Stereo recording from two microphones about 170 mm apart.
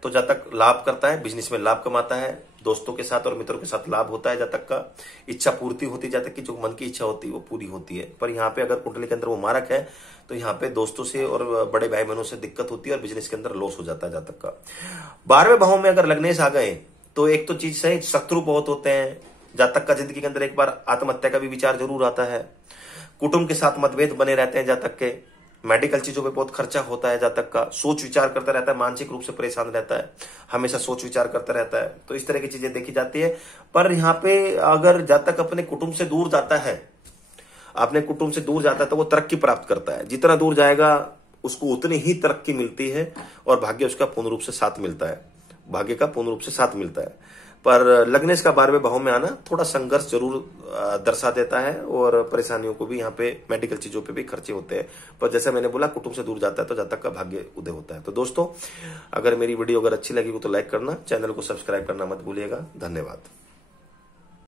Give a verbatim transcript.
तो जब तक लाभ करता है, बिजनेस में लाभ कमाता है, दोस्तों के साथ और मित्रों के साथ लाभ होता है, जब तक का इच्छा पूर्ति होती है, जब तक की जो मन की इच्छा होती है वो पूरी होती है। पर यहाँ पे अगर कुंडली के अंदर वो मारक है तो यहाँ पे दोस्तों से और बड़े भाई बहनों से दिक्कत होती है और बिजनेस के अंदर लॉस हो जाता है। जब तक का बारहवें भाव में अगर लग्नेश आ गए तो एक तो चीज सही, शत्रु बहुत होते हैं। जब तक का जिंदगी के अंदर एक बार आत्महत्या का भी विचार जरूर आता है। कुटुंब के साथ मतभेद बने रहते हैं। जब तक के मेडिकल चीजों पे बहुत खर्चा होता है। जब तक का सोच विचार करता रहता है, मानसिक रूप से परेशान रहता है, हमेशा सोच विचार करता रहता है। तो इस तरह की चीजें देखी जाती है। पर यहाँ पे अगर जब तक अपने कुटुंब से दूर जाता है, अपने कुटुंब से दूर जाता है तो वो तरक्की प्राप्त करता है। जितना दूर जाएगा उसको उतनी ही तरक्की मिलती है और भाग्य उसका पूर्ण रूप से साथ मिलता है, भाग्य का पूर्ण रूप से साथ मिलता है। पर लग्नेश का बारहवें भाव में आना थोड़ा संघर्ष जरूर दर्शा देता है और परेशानियों को भी, यहाँ पे मेडिकल चीजों पे भी खर्चे होते हैं। पर जैसा मैंने बोला, कुटुंब से दूर जाता है तो जातक का भाग्य उदय होता है। तो दोस्तों, अगर मेरी वीडियो अगर अच्छी लगी हो तो लाइक करना, चैनल को सब्सक्राइब करना मत भूलिएगा। धन्यवाद।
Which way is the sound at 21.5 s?
Centre (ahead or behind).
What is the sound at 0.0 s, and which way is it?
Speech, 10° right (ahead or behind).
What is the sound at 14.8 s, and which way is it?
Speech, 15° right (ahead or behind).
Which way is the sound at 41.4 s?
20° left (ahead or behind).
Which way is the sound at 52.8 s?
Centre (ahead or behind).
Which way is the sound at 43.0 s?
Centre (ahead or behind).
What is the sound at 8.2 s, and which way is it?
Speech, 10° left (ahead or behind).